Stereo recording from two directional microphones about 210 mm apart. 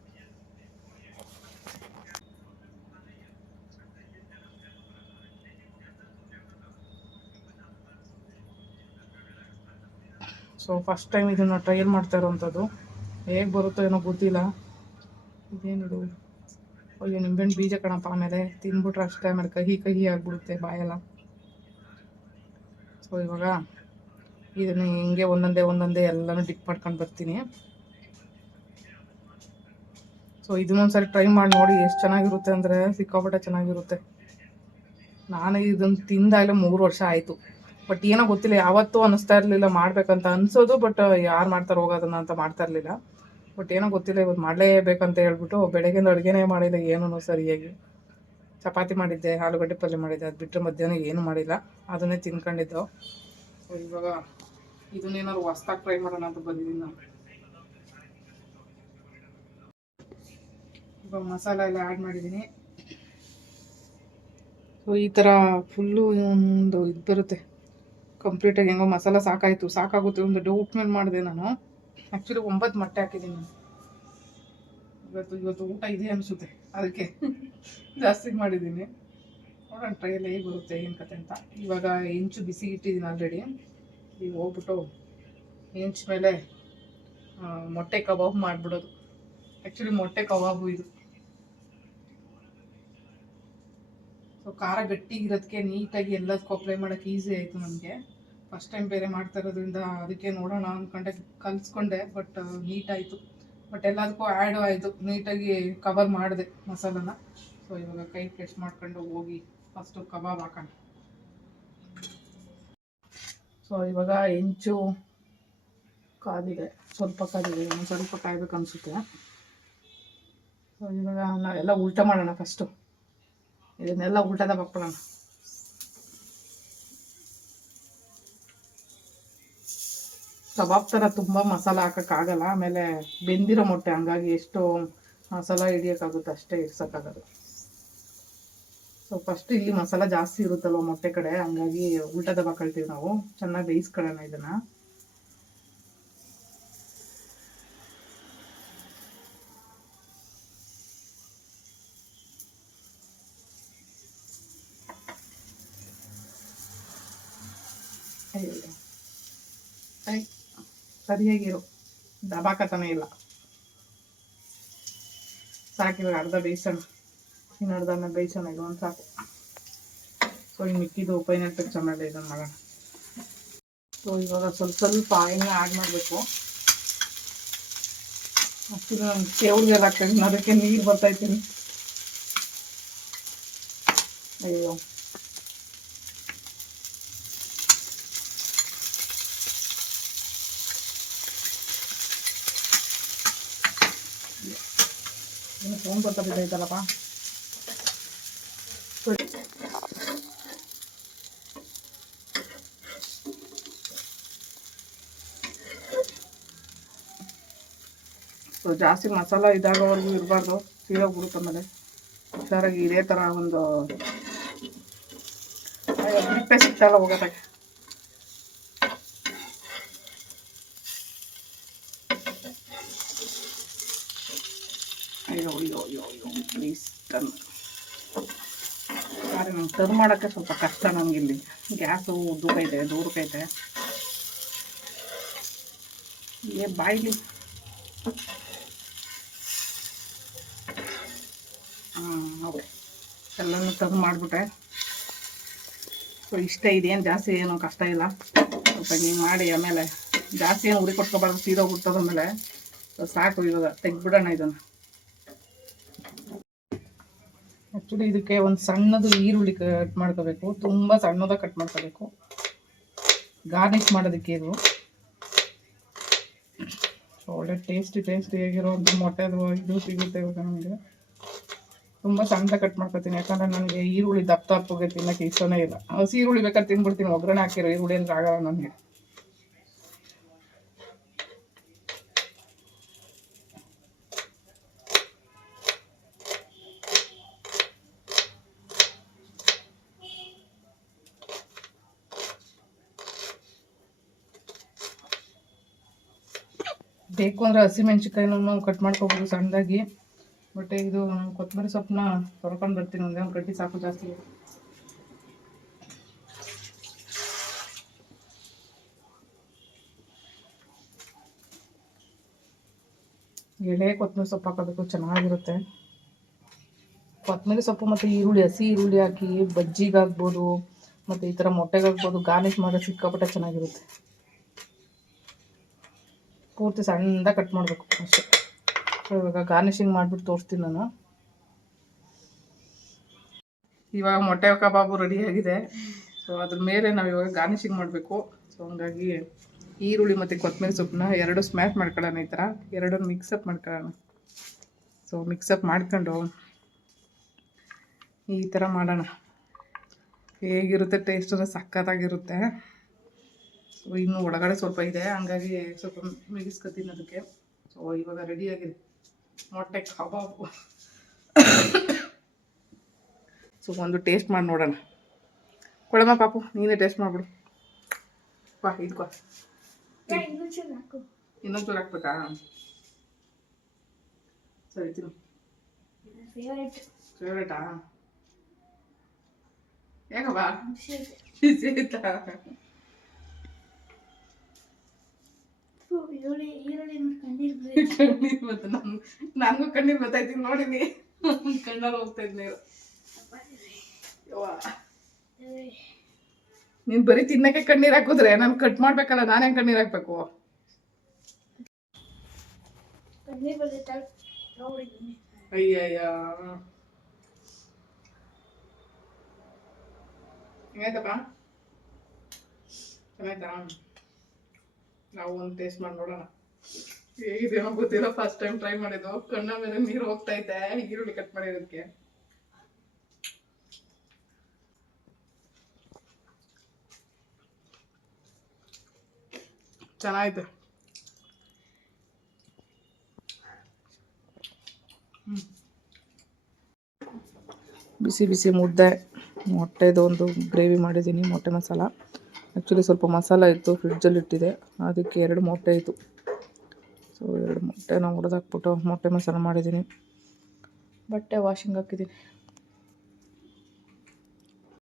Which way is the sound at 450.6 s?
15° right (ahead or behind).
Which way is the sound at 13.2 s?
15° right (ahead or behind).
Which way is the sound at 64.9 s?
25° right (ahead or behind).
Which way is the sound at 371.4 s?
10° left (ahead or behind).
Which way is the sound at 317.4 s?
15° right (ahead or behind).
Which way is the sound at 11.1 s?
15° right (ahead or behind).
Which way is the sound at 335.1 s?
5° left (ahead or behind).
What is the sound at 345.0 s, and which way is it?
Speech, 15° left (ahead or behind).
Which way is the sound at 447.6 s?
10° right (ahead or behind).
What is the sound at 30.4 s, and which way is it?
Speech, 15° right (ahead or behind).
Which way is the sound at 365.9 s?
10° left (ahead or behind).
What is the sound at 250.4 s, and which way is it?
Speech, 45° right (ahead or behind).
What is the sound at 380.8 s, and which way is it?
Speech, centre (ahead or behind).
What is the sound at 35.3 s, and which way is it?
Speech, 15° right (ahead or behind).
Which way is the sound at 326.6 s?
15° right (ahead or behind).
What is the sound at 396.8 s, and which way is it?
A woman's voice, 10° left (ahead or behind).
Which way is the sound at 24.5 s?
15° right (ahead or behind).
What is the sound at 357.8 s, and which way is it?
Speech, 5° left (ahead or behind).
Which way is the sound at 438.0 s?
15° right (ahead or behind).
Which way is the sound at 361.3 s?
10° left (ahead or behind).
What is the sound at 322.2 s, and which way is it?
Speech, 15° right (ahead or behind).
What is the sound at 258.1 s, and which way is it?
Speech, 20° right (ahead or behind).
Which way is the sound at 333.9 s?
5° left (ahead or behind).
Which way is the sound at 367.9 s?
50° right (ahead or behind).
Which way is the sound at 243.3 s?
40° right (ahead or behind).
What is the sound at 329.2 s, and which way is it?
Speech, 10° right (ahead or behind).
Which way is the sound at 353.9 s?
15° left (ahead or behind).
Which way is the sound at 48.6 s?
10° right (ahead or behind).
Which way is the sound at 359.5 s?
Centre (ahead or behind).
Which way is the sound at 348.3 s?
10° left (ahead or behind).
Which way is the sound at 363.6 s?
10° left (ahead or behind).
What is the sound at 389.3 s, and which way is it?
A woman's voice, 10° left (ahead or behind).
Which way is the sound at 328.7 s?
5° left (ahead or behind).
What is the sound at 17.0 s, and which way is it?
Speech, 15° right (ahead or behind).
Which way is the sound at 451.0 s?
Centre (ahead or behind).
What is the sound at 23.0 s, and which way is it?
Speech, 15° right (ahead or behind).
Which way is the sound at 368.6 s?
10° left (ahead or behind).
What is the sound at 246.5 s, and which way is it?
Speech, 45° right (ahead or behind).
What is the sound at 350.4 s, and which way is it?
Speech, 15° left (ahead or behind).